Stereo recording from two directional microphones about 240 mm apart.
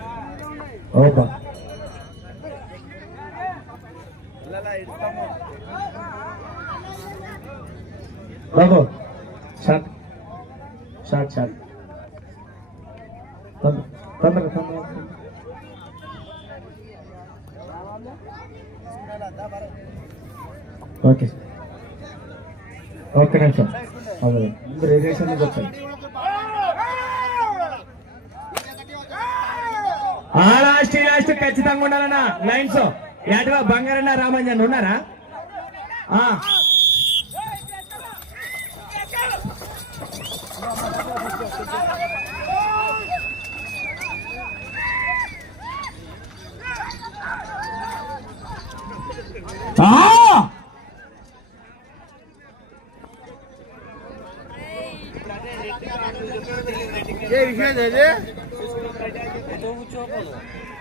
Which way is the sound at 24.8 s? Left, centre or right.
Right.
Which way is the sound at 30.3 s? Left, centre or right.
Right.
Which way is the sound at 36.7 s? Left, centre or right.
Right.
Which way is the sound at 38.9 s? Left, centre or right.
Left.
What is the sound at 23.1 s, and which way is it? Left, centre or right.
A man's voice, right.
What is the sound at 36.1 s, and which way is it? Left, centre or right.
A man's voice, right.